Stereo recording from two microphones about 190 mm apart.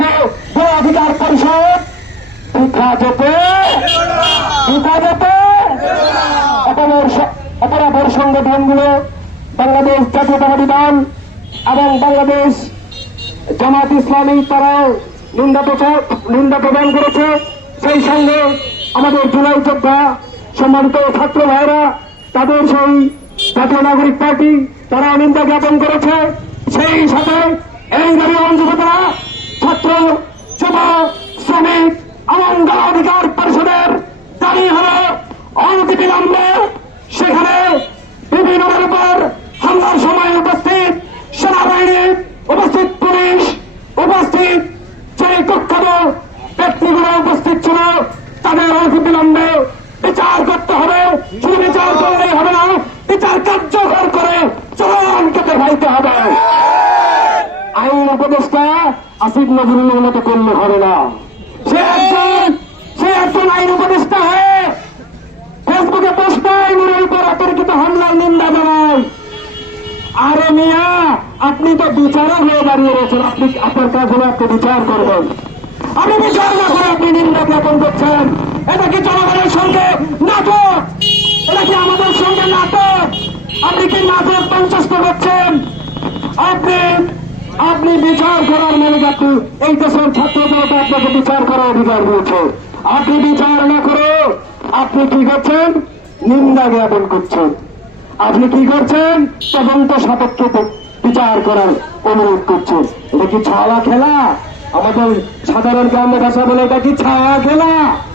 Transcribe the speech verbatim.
গণ অধিকার পরিষদ পিঠা যেতে পিঠা যেতে অপরাধের সংগঠনগুলো বাংলাদেশ জাতীয়তাবাদী দল এবং বাংলাদেশ জামাত ইসলামী তারাও নিন্দা নিন্দা প্রদান করেছে। সেই সঙ্গে আমাদের জুলাই যোদ্ধা সম্মানিত ছাত্র ভাইরা তাদের সেই জাতীয় নাগরিক পার্টি তারা নিন্দা জ্ঞাপন করেছে। সেই সাথে এই নারীগঞ্জ উপজেলা ছাত্র যুব শ্রমিক এবং গণ অধিকার পরিষদের দাবি হল অনতিবিলম্বে সেখানে বিভিন্নদের উপর হামলার সময় উপস্থিত সেনাবাহিনী, উপস্থিত পুলিশ, উপস্থিত যে কুখ্যাত ব্যক্তিগুলো উপস্থিত ছিল তাদের অনতিবিলম্বে বিচার করতে হবে। শুধু বিচার করলেই হবে না, বিচার কার্যকর করে জনগণকে দেখাইতে হবে। আইন উপদেষ্টা আসিফ নজরুলের মতো করলে হবে না। সে একজন সে একজন আইন উপদেষ্টা হয়ে ফেসবুকে পোস্ট আইনের উপর অতর্কিত হামলার নিন্দা জানায়। আরে মিয়া, আপনি তো বিচারক হয়ে দাঁড়িয়ে রয়েছেন, আপনি আপনার কাজ হলে আপনি বিচার করবেন। আপনি বিচার না করে আপনি নিন্দা জ্ঞাপন করছেন। এটা কি জনগণের সঙ্গে নাটক? এটা কি আমাদের সঙ্গে নাটক? আপনি কি নাটক মঞ্চস্থ করছেন? আপনি আপনি বিচার করার মালিক, আপনি এই দেশের ছাত্র জনতা আপনাকে বিচার করার অধিকার দিয়েছে। আপনি বিচার না করে আপনি কি করছেন? নিন্দা জ্ঞাপন করছেন। আপনি কি করছেন? তদন্ত সাপেক্ষে বিচার করার অনুরোধ করছেন। এটা কি ছাওয়া খেলা? আমাদের সাধারণ গ্রাম্য ভাষা বলে এটা কি ছাওয়া খেলা?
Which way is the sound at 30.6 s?
30° left (ahead or behind).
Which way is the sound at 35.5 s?
30° left (ahead or behind).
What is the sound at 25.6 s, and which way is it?
A woman's voice, 35° left (ahead or behind).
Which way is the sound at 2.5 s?
30° left (ahead or behind).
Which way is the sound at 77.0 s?
30° left (ahead or behind).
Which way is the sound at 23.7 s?
25° left (ahead or behind).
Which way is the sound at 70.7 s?
30° left (ahead or behind).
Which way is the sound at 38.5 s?
30° left (ahead or behind).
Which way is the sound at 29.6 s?
30° left (ahead or behind).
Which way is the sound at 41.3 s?
30° left (ahead or behind).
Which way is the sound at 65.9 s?
30° left (ahead or behind).